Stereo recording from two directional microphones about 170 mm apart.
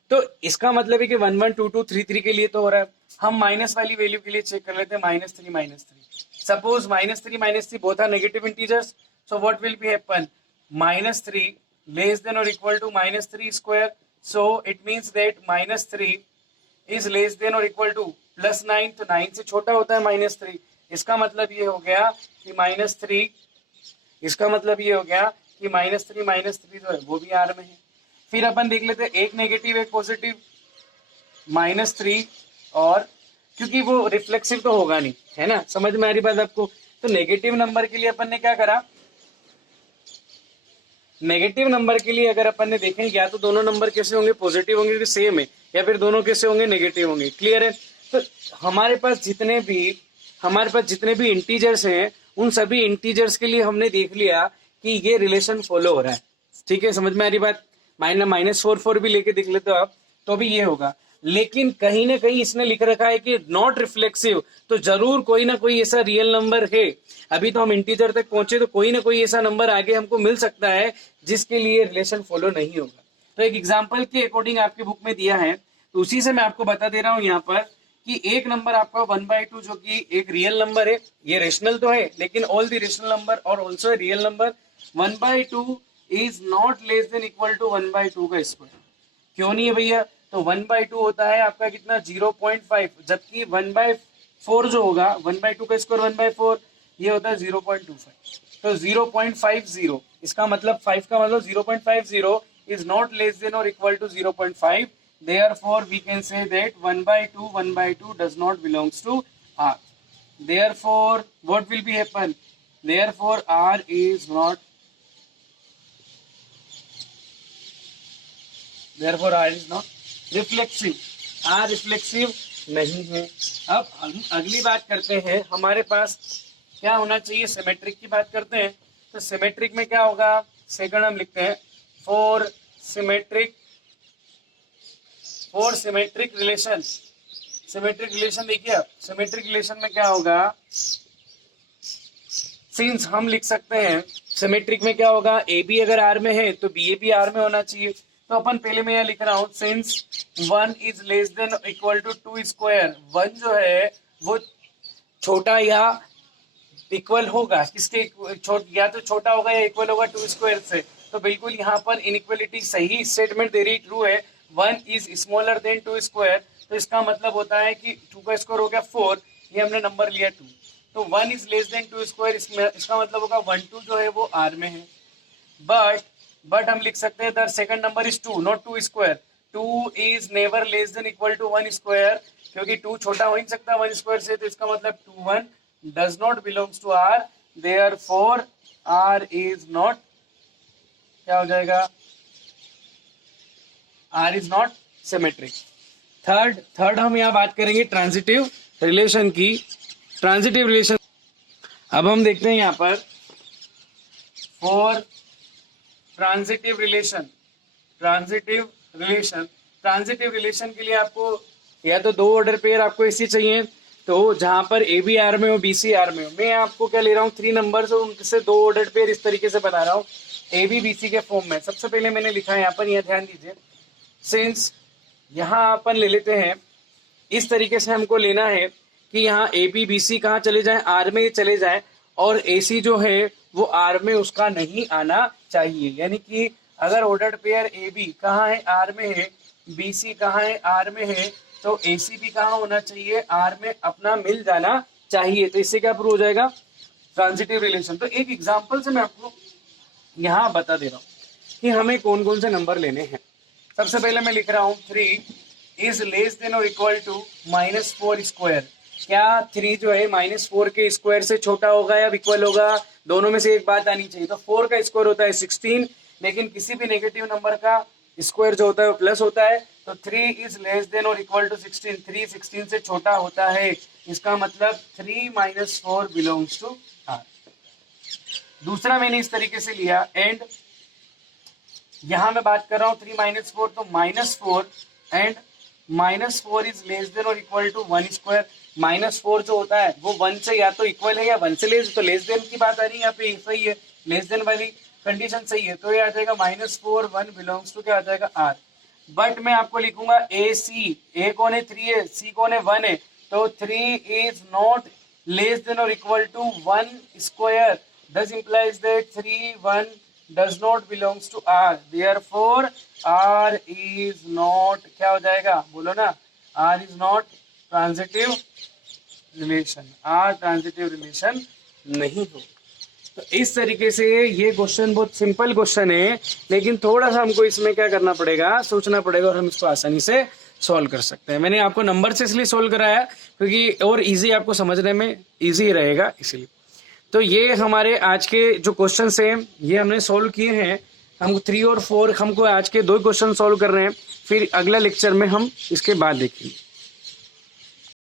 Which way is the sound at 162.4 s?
35° right (ahead or behind).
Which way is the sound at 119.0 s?
25° right (ahead or behind).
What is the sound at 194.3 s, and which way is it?
Speech, 20° right (ahead or behind).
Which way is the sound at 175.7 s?
25° right (ahead or behind).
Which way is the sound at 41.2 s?
20° right (ahead or behind).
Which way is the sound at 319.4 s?
15° right (ahead or behind).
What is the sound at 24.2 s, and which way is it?
A man's voice, 20° right (ahead or behind).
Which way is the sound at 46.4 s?
20° right (ahead or behind).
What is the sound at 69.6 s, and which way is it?
Speech, 30° right (ahead or behind).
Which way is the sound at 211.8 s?
20° right (ahead or behind).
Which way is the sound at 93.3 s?
25° right (ahead or behind).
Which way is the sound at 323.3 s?
15° right (ahead or behind).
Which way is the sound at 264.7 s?
15° right (ahead or behind).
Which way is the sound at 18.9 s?
20° right (ahead or behind).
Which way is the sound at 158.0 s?
35° right (ahead or behind).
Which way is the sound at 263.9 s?
30° right (ahead or behind).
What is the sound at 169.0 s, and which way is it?
A man's voice, 35° right (ahead or behind).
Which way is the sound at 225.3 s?
25° right (ahead or behind).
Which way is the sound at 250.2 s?
25° right (ahead or behind).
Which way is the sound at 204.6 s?
30° right (ahead or behind).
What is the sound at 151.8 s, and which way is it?
A man's voice, 25° right (ahead or behind).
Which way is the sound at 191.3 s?
20° right (ahead or behind).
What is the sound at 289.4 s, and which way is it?
A man's voice, 25° right (ahead or behind).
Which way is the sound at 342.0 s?
30° right (ahead or behind).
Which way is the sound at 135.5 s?
30° right (ahead or behind).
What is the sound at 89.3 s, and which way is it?
Speech, 30° right (ahead or behind).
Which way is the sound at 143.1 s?
20° right (ahead or behind).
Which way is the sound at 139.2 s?
25° right (ahead or behind).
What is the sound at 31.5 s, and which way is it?
A man's voice, 20° right (ahead or behind).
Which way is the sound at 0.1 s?
35° right (ahead or behind).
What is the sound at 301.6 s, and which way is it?
Speech, 10° right (ahead or behind).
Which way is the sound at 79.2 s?
40° right (ahead or behind).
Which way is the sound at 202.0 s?
75° right (ahead or behind).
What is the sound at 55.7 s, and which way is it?
Speech, 30° right (ahead or behind).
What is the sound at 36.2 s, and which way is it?
A man's voice, 15° right (ahead or behind).